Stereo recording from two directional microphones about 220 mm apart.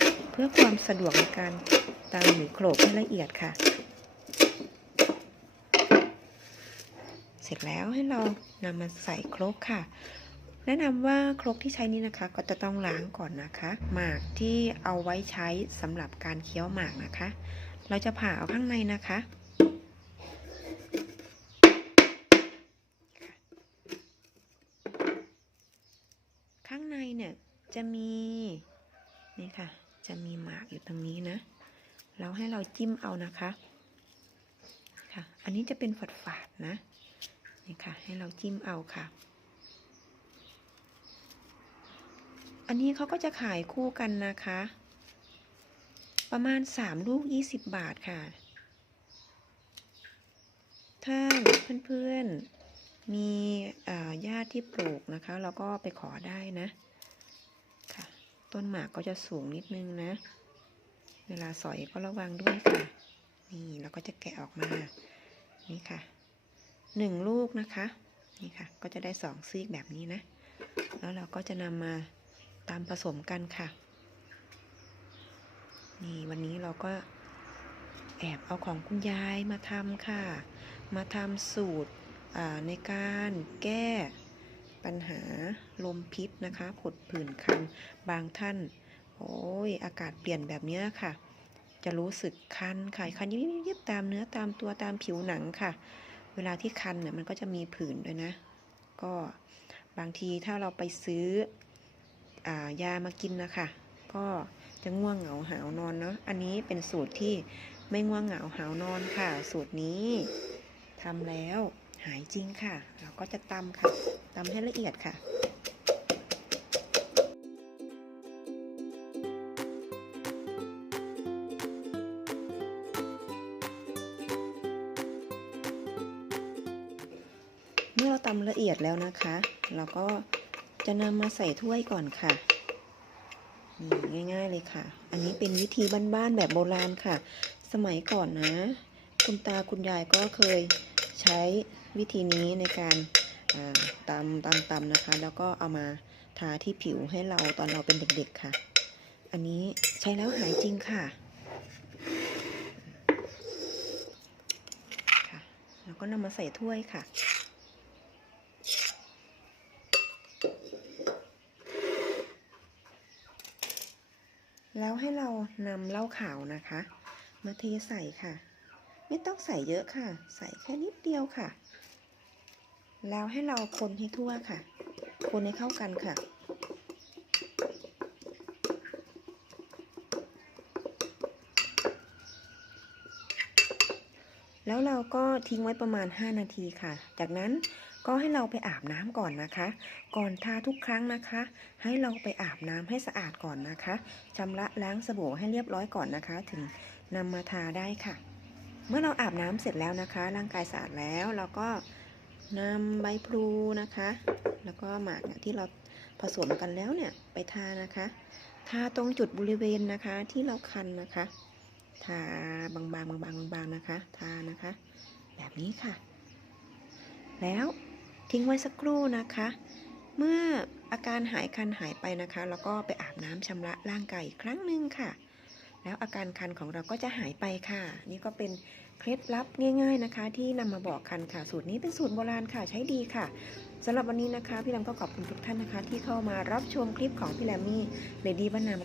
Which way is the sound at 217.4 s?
5° right (ahead or behind).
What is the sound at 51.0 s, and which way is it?
Speech, centre (ahead or behind).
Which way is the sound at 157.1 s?
25° right (ahead or behind).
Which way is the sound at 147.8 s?
10° right (ahead or behind).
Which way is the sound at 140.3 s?
10° right (ahead or behind).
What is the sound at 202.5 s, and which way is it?
Speech, 20° right (ahead or behind).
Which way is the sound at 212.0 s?
15° right (ahead or behind).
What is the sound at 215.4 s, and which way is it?
Speech, 20° right (ahead or behind).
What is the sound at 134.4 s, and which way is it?
Speech, 20° right (ahead or behind).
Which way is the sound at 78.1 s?
Centre (ahead or behind).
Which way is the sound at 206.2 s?
15° right (ahead or behind).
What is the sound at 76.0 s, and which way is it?
A woman's voice, centre (ahead or behind).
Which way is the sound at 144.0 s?
25° right (ahead or behind).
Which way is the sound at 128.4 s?
20° right (ahead or behind).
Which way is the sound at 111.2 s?
30° right (ahead or behind).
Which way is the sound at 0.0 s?
5° right (ahead or behind).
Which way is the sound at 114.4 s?
15° right (ahead or behind).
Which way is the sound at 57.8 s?
10° right (ahead or behind).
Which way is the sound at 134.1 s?
Centre (ahead or behind).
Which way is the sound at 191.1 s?
10° left (ahead or behind).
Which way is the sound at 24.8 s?
10° left (ahead or behind).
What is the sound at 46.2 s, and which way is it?
Speech, 5° right (ahead or behind).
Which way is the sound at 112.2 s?
15° right (ahead or behind).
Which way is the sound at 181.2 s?
Centre (ahead or behind).